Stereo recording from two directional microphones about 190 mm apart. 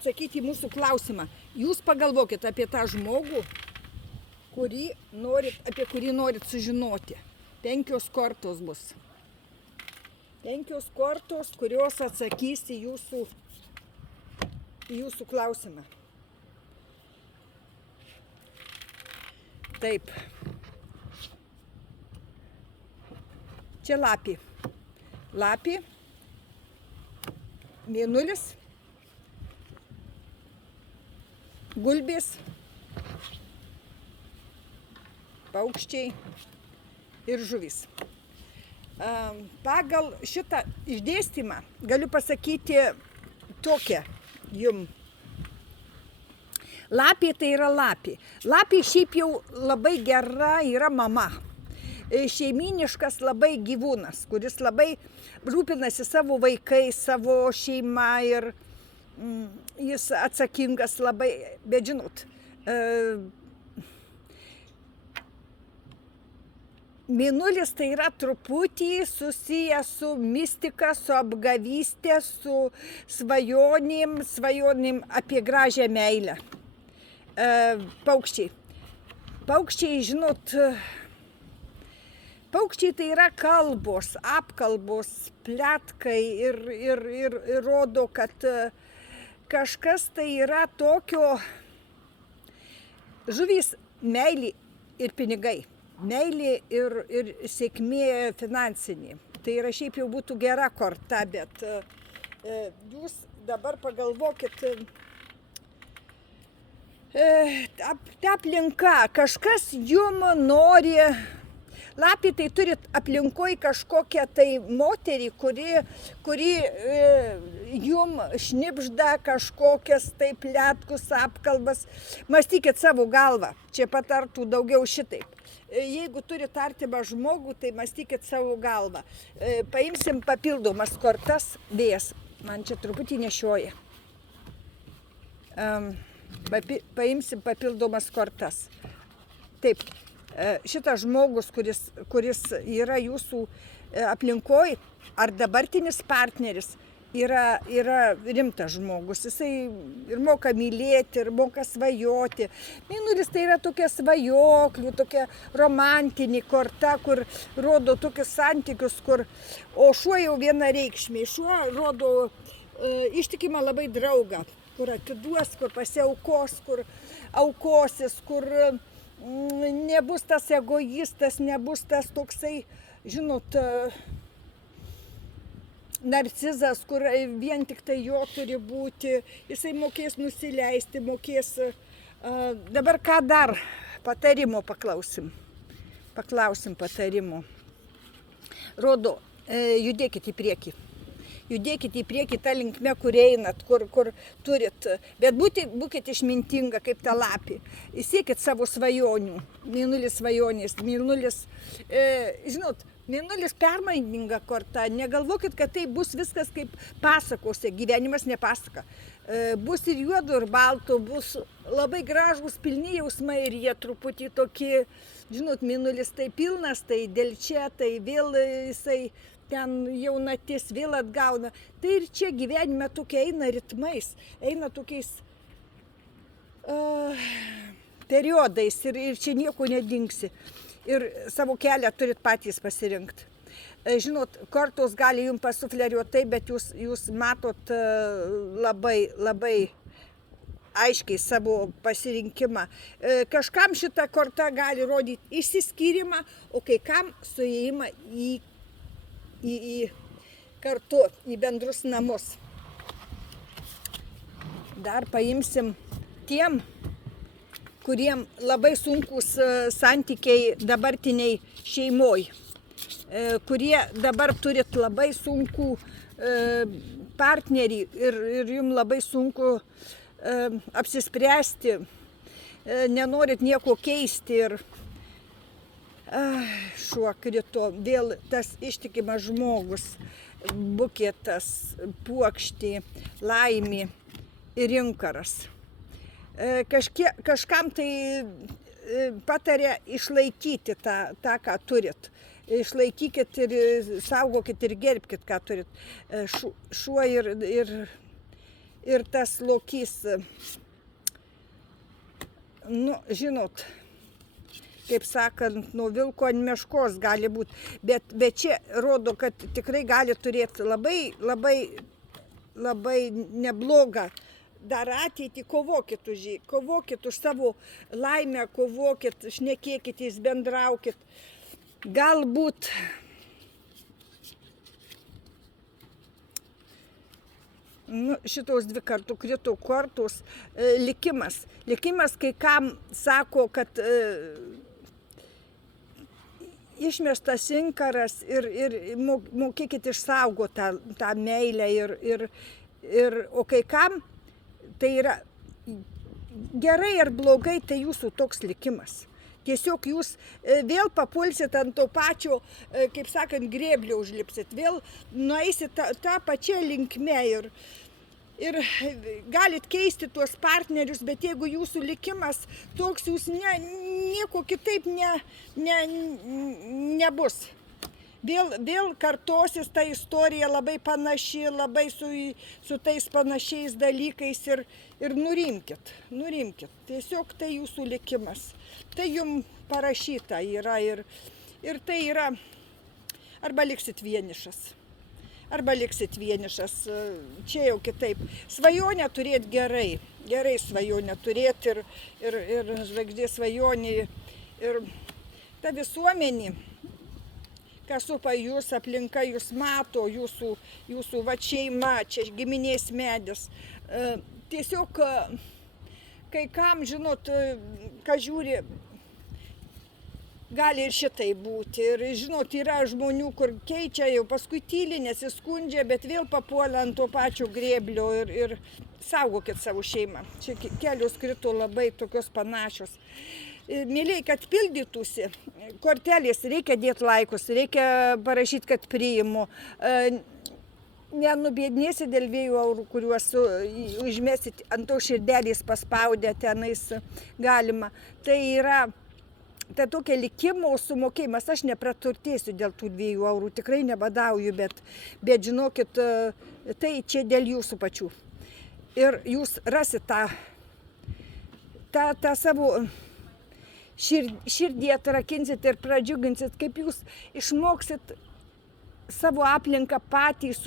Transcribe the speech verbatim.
Sakyti mūsų klausimą. Jūs pagalvokit apie tą žmogų, kurį norit, apie kurį norit sužinoti. Penkios kortos bus. Penkios kortos, kurios atsakys į jūsų, į jūsų klausimą. Taip. Čia lapė. Lapė. Mėnulis. Gulbės. Paukščiai. Ir žuvis. Pagal šitą išdėstymą galiu pasakyti tokią jum. Lapė tai yra lapė. Lapė šiaip jau labai gera yra mama. Šeiminiškas labai gyvūnas, kuris labai rūpinasi savo vaikais, savo šeima ir mm, jis atsakingas labai, bet žinot, e, mėnulis tai yra truputį susijęs su mistika, su apgavystė, su svajonėm, svajonėm apie gražią meilę. E, paukščiai. Paukščiai, žinot, Paukščiai tai yra kalbos, apkalbos, pletkai ir, ir, ir, ir rodo, kad kažkas tai yra tokio žuvys meilė ir pinigai, meilė ir, ir sėkmė finansinė. Tai yra šiaip jau būtų gera korta, bet e, jūs dabar pagalvokit, e, ta, ta aplinka, kažkas jum nori. Lapė tai turi aplinkoj kažkokią tai moterį, kuri, kuri e, jum šnipžda kažkokias tai pletkus, apkalbas. Mąstykit savo galvą, čia patartų daugiau šitaip. E, jeigu turit artimą žmogų, tai mąstykit savo galvą. E, paimsim papildomas kortas, vėjas, man čia truputį nešioja. E, papi, paimsim papildomas kortas. Taip. Šitas žmogus, kuris, kuris yra jūsų aplinkoj, ar dabartinis partneris, yra, yra rimtas žmogus. Jisai ir moka mylėti, ir moka svajoti. Mėnulis tai yra tokia svajoklių, tokia romantinė korta, kur rodo tokius santykius, kur... O šuo jau vienareikšmiai. Šuo rodo e, ištikimą labai draugą, kur atiduos, kur pasiaukos, kur aukosis, kur... Nebus tas egoistas, nebus tas toksai, žinot, narcizas, kur vien tik tai jo turi būti. Jisai mokės nusileisti, mokės... Dabar ką dar? Patarimo paklausim. Paklausim patarimo. Rodo, judėkit į priekį. Judėkit į priekį tą linkmę, kur einat, kur, kur turit. Bet būti, būkit išmintinga kaip ta lapė. Siekit savo svajonių. Mėnulis svajonės. Mėnulis, e, žinot, mėnulis permaininga korta. Negalvokit, kad tai bus viskas kaip pasakose. Gyvenimas ne pasaka. E, bus ir juodo, ir balto. Bus labai gražūs, pilni jausmai ir jie truputį tokie. Žinot, mėnulis tai pilnas, tai dėl čia, tai vėl jisai... ten jaunatis vėl atgauna. Tai ir čia gyvenime tokie eina ritmais, eina tokiais uh, periodais ir, ir čia nieko nedingsi. Ir savo kelią turit patys pasirinkti. Žinot, kortos gali jums pasufleriuoti taip, bet jūs, jūs matot uh, labai, labai aiškiai savo pasirinkimą. Kažkam šita korta gali rodyti išsiskyrimą, o kai kam suėjimą į, į, į kartu, į bendrus namus. Dar paimsim tiem, kuriem labai sunkus santykiai dabartiniai šeimoj, kurie dabar turit labai sunkų partnerį ir, ir jums labai sunku apsispręsti, nenorit nieko keisti ir šuo krito, vėl tas ištikimas žmogus, buketas, puokštė, laimė ir inkaras. Kažkie, kažkam tai patarė išlaikyti tą, tą, ką turit. Išlaikykit ir saugokit ir gerbkit, ką turit. Šuo ir, ir, ir tas lokys, nu, žinot, kaip sakant, nuo vilko ant meškos gali būti. Bet, bet čia rodo, kad tikrai gali turėti labai, labai, labai neblogą dar ateitį. Kovokit už jį, kovokit už savo laimę, kovokit, šnekėkit, jis bendraukit. Galbūt nu, šitos dvi kartų krito kortos e, likimas. Likimas kai kam sako, kad e, išmestas inkaras ir, ir mokėkit išsaugoti tą, tą meilę. Ir, ir, ir, o kai kam tai yra gerai ar blogai, tai jūsų toks likimas. Tiesiog jūs vėl papulsit ant to pačio, kaip sakant, grėblio užlipsit, vėl nueisit tą, tą pačią linkmę ir, ir galit keisti tuos partnerius, bet jeigu jūsų likimas toks, jūs ne, nieko kitaip ne, ne, nebus. Vėl, vėl kartosis ta istorija labai panaši, labai su, su tais panašiais dalykais ir, ir nurimkit, nurimkit. Tiesiog tai jūsų likimas. Tai jums parašyta yra ir, ir tai yra, arba liksit vienišas, arba liksit vienišas, čia jau kitaip. Svajonę turėti gerai, gerai svajonę turėti ir, ir, ir žvaigždės svajonį. Ir ta visuomenė, kas supa jūs, aplinka jūs mato, jūsų, jūsų va šeima, čia giminės medis. Tiesiog kai kam, žinot, kas žiūri, gali ir šitai būti. Ir, žinot, yra žmonių, kur keičia, jau paskui tyli, nesiskundžia, bet vėl papuola ant to pačio grėblio ir, ir saugokit savo šeimą. Čia kelios krito labai tokios panašios. Mėlyje, kad pildytųsi kortelės, reikia dėti laikus, reikia parašyti, kad priimu. Nenubėdnėsi dėl dviejų eurų, kuriuos užmesit ant to širdelės paspaudę tenais galima. Tai yra ta tokia likimo sumokėjimas. Aš nepraturtėsiu dėl tų dviejų eurų, tikrai nebadauju, bet, bet žinokit, tai čia dėl jūsų pačių. Ir jūs rasit tą, tą, tą savo širdį atrakinsit ir pradžiuginsit, kaip jūs išmoksit savo aplinką patys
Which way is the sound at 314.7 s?
40° left (ahead or behind).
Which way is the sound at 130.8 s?
65° left (ahead or behind).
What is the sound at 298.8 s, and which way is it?
Speech, 55° left (ahead or behind).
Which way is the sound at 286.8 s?
55° left (ahead or behind).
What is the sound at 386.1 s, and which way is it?
Speech, 30° left (ahead or behind).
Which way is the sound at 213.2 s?
30° left (ahead or behind).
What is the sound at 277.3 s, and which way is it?
Speech, 55° left (ahead or behind).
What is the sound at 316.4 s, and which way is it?
Speech, 40° left (ahead or behind).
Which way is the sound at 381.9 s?
30° left (ahead or behind).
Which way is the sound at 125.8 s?
45° left (ahead or behind).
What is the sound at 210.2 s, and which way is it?
Speech, 55° left (ahead or behind).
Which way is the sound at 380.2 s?
30° left (ahead or behind).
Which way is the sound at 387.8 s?
30° left (ahead or behind).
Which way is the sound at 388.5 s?
50° left (ahead or behind).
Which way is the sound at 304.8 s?
50° left (ahead or behind).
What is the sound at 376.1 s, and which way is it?
Speech, 35° left (ahead or behind).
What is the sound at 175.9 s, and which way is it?
Speech, 50° left (ahead or behind).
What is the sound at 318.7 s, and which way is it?
Speech, 30° left (ahead or behind).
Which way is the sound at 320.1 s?
50° left (ahead or behind).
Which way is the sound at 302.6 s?
55° left (ahead or behind).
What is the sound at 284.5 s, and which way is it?
Speech, 55° left (ahead or behind).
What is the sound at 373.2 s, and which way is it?
Speech, 50° left (ahead or behind).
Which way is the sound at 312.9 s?
55° left (ahead or behind).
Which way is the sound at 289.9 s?
55° left (ahead or behind).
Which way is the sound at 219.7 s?
30° left (ahead or behind).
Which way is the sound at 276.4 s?
55° left (ahead or behind).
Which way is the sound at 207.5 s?
55° left (ahead or behind).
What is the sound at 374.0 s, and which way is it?
Speech, 30° left (ahead or behind).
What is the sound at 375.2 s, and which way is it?
Speech, 50° left (ahead or behind).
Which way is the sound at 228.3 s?
55° left (ahead or behind).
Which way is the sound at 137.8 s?
60° left (ahead or behind).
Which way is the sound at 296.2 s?
55° left (ahead or behind).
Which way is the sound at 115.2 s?
65° left (ahead or behind).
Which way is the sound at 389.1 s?
30° left (ahead or behind).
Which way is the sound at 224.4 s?
30° left (ahead or behind).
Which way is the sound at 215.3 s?
55° left (ahead or behind).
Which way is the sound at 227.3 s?
40° left (ahead or behind).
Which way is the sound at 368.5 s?
30° left (ahead or behind).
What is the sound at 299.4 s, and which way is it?
A woman's voice, 55° left (ahead or behind).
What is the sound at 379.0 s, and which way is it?
Speech, 55° left (ahead or behind).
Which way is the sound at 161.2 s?
40° left (ahead or behind).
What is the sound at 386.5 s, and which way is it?
Speech, 50° left (ahead or behind).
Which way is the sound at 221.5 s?
55° left (ahead or behind).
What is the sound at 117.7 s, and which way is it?
Speech, 65° left (ahead or behind).